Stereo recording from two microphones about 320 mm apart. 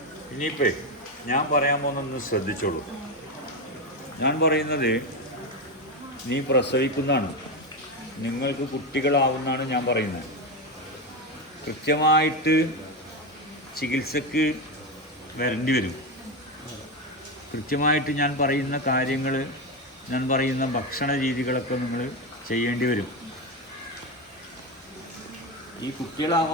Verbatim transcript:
ഇനിയിപ്പോൾ ഞാൻ പറയാൻ പോകുന്നൊന്ന് ശ്രദ്ധിച്ചോളൂ. ഞാൻ പറയുന്നത് നീ പ്രസവിക്കുന്നതാണ്, നിങ്ങൾക്ക് കുട്ടികളാവുന്നതാണ് ഞാൻ പറയുന്നത്. കൃത്യമായിട്ട് ചികിത്സക്ക് വരേണ്ടി വരും. കൃത്യമായിട്ട് ഞാൻ പറയുന്ന കാര്യങ്ങൾ, ഞാൻ പറയുന്ന ഭക്ഷണ രീതികളൊക്കെ നിങ്ങൾ ചെയ്യേണ്ടി വരും. ഈ കുട്ടികളാവാൻ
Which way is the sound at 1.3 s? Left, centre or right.
Left.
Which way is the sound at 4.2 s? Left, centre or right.
Left.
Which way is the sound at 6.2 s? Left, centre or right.
Left.